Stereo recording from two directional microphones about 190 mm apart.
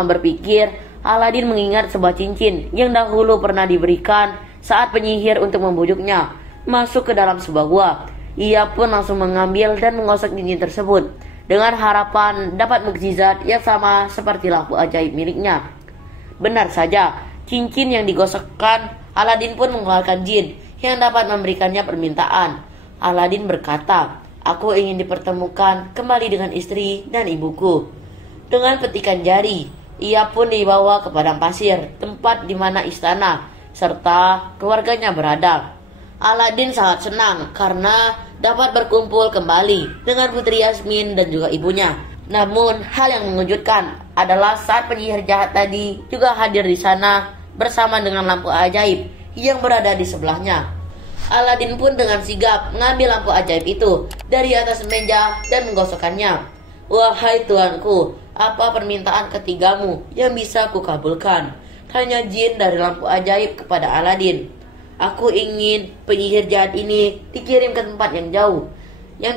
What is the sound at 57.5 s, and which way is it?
A woman's voice, 25° right (ahead or behind).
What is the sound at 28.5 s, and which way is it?
A woman's voice, 15° right (ahead or behind).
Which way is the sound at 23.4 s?
15° right (ahead or behind).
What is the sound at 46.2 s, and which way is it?
A woman's voice, 5° right (ahead or behind).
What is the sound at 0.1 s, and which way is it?
A woman's voice, 15° right (ahead or behind).